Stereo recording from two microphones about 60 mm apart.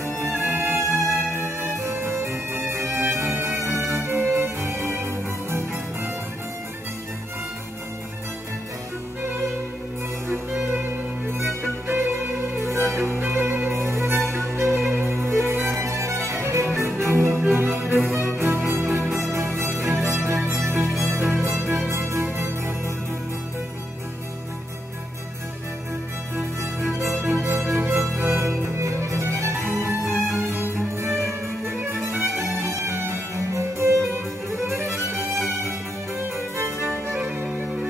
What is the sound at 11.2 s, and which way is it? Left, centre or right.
Music, right.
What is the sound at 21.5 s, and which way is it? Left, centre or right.
Music, right.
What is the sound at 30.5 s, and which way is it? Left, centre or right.
Music, right.